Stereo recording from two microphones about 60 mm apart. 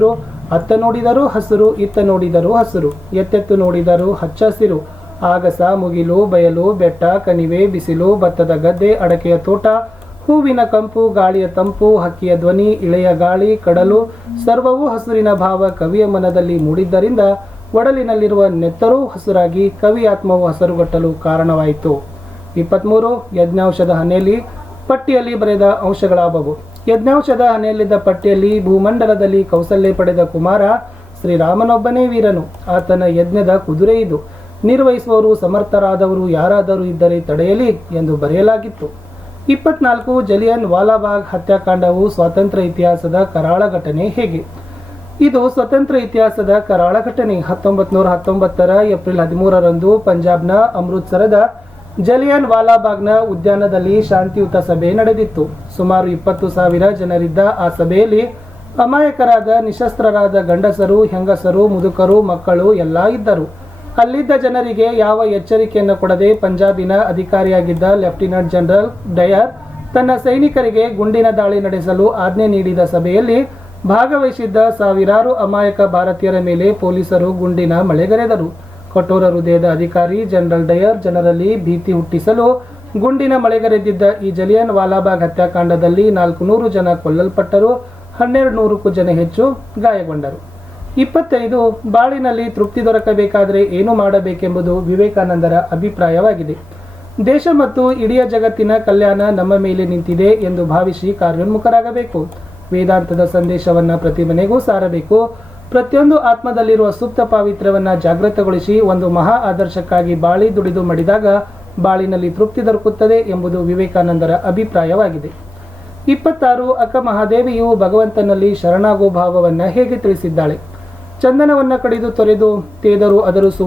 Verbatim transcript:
ಅತ್ತ ನೋಡಿದರೂ ಹಸಿರು, ಇತ್ತ ನೋಡಿದರೂ ಹಸಿರು, ಎತ್ತೆತ್ತು ನೋಡಿದರೂ ಹಚ್ಚ ಹಸಿರು. ಆಗಸ, ಮುಗಿಲು, ಬಯಲು, ಬೆಟ್ಟ, ಕಣಿವೆ, ಬಿಸಿಲು, ಭತ್ತದ ಗದ್ದೆ, ಅಡಕೆಯ ತೋಟ, ಹೂವಿನ ಕಂಪು, ಗಾಳಿಯ ತಂಪು, ಹಕ್ಕಿಯ ಧ್ವನಿ, ಇಳೆಯ ಗಾಳಿ, ಕಡಲು, ಸರ್ವವೂ ಹಸುರಿನ ಭಾವ ಕವಿಯ ಮನದಲ್ಲಿ ಮೂಡಿದ್ದರಿಂದ ಒಡಲಿನಲ್ಲಿರುವ ನೆತ್ತರೂ ಹಸುರಾಗಿ ಕವಿ ಆತ್ಮವು ಹಸರುಗಟ್ಟಲು ಕಾರಣವಾಯಿತು. ಇಪ್ಪತ್ತ್ಮೂರು. ಯಜ್ಞಾಂಶದ ಹನೆಯಲ್ಲಿ ಪಟ್ಟಿಯಲ್ಲಿ ಬರೆದ ಅಂಶಗಳಾಬವು. ಯಜ್ಞಾಂಶದ ಹನೆಯಲ್ಲಿದ್ದ ಪಟ್ಟಿಯಲ್ಲಿ ಭೂಮಂಡಲದಲ್ಲಿ ಕೌಸಲ್ಯ ಪಡೆದ ಕುಮಾರ ಶ್ರೀರಾಮನೊಬ್ಬನೇ ವೀರನು. ಆತನ ಯಜ್ಞದ ಕುದುರೆ ಇದು. ನಿರ್ವಹಿಸುವವರು ಸಮರ್ಥರಾದವರು ಯಾರಾದರೂ ಇದ್ದರೆ ತಡೆಯಲಿ ಎಂದು ಬರೆಯಲಾಗಿತ್ತು. ಇಪ್ಪತ್ನಾಲ್ಕು. ಜಲಿಯನ್ ವಾಲಾಬಾಗ್ ಹತ್ಯಾಕಾಂಡವು ಸ್ವಾತಂತ್ರ್ಯ ಇತಿಹಾಸದ ಕರಾಳ ಘಟನೆ ಹೇಗೆ? ಇದು ಸ್ವತಂತ್ರ ಇತಿಹಾಸದ ಕರಾಳ ಘಟನೆ. ಹತ್ತೊಂಬತ್ತು ನೂರ ಹತ್ತೊಂಬತ್ತರ ಏಪ್ರಿಲ್ ಹದಿಮೂರರಂದು ಪಂಜಾಬ್ನ ಅಮೃತ್ಸರದ ಜಲಿಯನ್ ವಾಲಾಬಾಗ್ನ ಉದ್ಯಾನದಲ್ಲಿ ಶಾಂತಿಯುತ ಸಭೆ ನಡೆದಿತ್ತು. ಸುಮಾರು ಇಪ್ಪತ್ತು ಸಾವಿರ ಜನರಿದ್ದ ಆ ಸಭೆಯಲ್ಲಿ ಅಮಾಯಕರಾದ, ನಿಶಸ್ತ್ರರಾದ ಗಂಡಸರು, ಹೆಂಗಸರು, ಮುದುಕರು, ಮಕ್ಕಳು ಎಲ್ಲ ಇದ್ದರು. ಅಲ್ಲಿದ್ದ ಜನರಿಗೆ ಯಾವ ಎಚ್ಚರಿಕೆಯನ್ನು ಕೊಡದೆ ಪಂಜಾಬಿನ ಅಧಿಕಾರಿಯಾಗಿದ್ದ ಲೆಫ್ಟಿನೆಂಟ್ ಜನರಲ್ ಡಯರ್ ತನ್ನ ಸೈನಿಕರಿಗೆ ಗುಂಡಿನ ದಾಳಿ ನಡೆಸಲು ಆಜ್ಞೆ ನೀಡಿದ ಸಭೆಯಲ್ಲಿ ಭಾಗವಹಿಸಿದ್ದ ಸಾವಿರಾರು ಅಮಾಯಕ ಭಾರತೀಯರ ಮೇಲೆ ಪೊಲೀಸರು ಗುಂಡಿನ ಮಳೆಗರೆದರು. ಕಠೋರ ಹೃದಯದ ಅಧಿಕಾರಿ ಜನರಲ್ ಡಯರ್ ಜನರಲ್ಲಿ ಭೀತಿ ಹುಟ್ಟಿಸಲು ಗುಂಡಿನ ಮಳೆಗರೆದಿದ್ದ ಈ ಜಲಿಯನ್ ವಾಲಾಬಾಗ್ ಹತ್ಯಾಕಾಂಡದಲ್ಲಿ ನಾಲ್ಕು ನೂರು ಜನ ಕೊಲ್ಲಲ್ಪಟ್ಟರು, ಹನ್ನೆರಡು ನೂರಕ್ಕೂ ಜನ ಹೆಚ್ಚು ಗಾಯಗೊಂಡರು. ಇಪ್ಪತ್ತೈದು. ಬಾಳಿನಲ್ಲಿ ತೃಪ್ತಿ ದೊರಕಬೇಕಾದರೆ ಏನು ಮಾಡಬೇಕೆಂಬುದು ವಿವೇಕಾನಂದರ ಅಭಿಪ್ರಾಯವಾಗಿದೆ. ದೇಶ ಮತ್ತು ಇಡೀ ಜಗತ್ತಿನ ಕಲ್ಯಾಣ ನಮ್ಮ ಮೇಲೆ ನಿಂತಿದೆ ಎಂದು ಭಾವಿಸಿ ಕಾರ್ಯೋನ್ಮುಖರಾಗಬೇಕು. ವೇದಾಂತದ ಸಂದೇಶವನ್ನು ಪ್ರತಿ ಮನೆಗೂ ಸಾರಬೇಕು. ಪ್ರತಿಯೊಂದು ಆತ್ಮದಲ್ಲಿರುವ ಸುಪ್ತ ಪಾವಿತ್ರ್ಯವನ್ನು ಜಾಗೃತಗೊಳಿಸಿ ಒಂದು ಮಹಾ ಆದರ್ಶಕ್ಕಾಗಿ ಬಾಳಿ ದುಡಿದು ಮಡಿದಾಗ ಬಾಳಿನಲ್ಲಿ ತೃಪ್ತಿ ದೊರಕುತ್ತದೆ ಎಂಬುದು ವಿವೇಕಾನಂದರ ಅಭಿಪ್ರಾಯವಾಗಿದೆ. ಇಪ್ಪತ್ತಾರು. ಅಕ್ಕ ಮಹಾದೇವಿಯು ಭಗವಂತನಲ್ಲಿ ಶರಣಾಗೋ ಭಾವವನ್ನು ಹೇಗೆ ತಿಳಿಸಿದ್ದಾಳೆ? ಚಂದನವನ್ನು ಕಡಿದು ತೊರೆದು ತೇದರು ಅದರ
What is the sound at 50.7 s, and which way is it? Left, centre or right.
Speech, centre.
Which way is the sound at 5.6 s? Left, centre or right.
Centre.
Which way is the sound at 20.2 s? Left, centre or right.
Centre.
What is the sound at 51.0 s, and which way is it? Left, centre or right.
Speech, centre.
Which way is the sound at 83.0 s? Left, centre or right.
Centre.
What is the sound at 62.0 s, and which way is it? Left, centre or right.
A woman's voice, centre.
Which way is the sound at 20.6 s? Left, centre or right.
Centre.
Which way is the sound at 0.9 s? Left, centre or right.
Centre.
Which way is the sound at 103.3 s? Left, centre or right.
Centre.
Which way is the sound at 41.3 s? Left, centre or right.
Centre.